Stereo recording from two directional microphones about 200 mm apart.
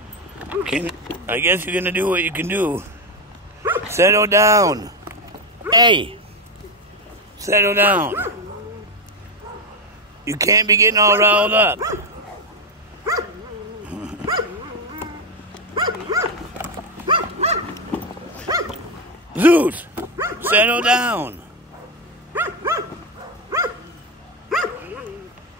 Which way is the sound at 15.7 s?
20° right (ahead or behind).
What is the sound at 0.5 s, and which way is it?
Speech, 5° right (ahead or behind).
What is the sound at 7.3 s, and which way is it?
Speech, 15° right (ahead or behind).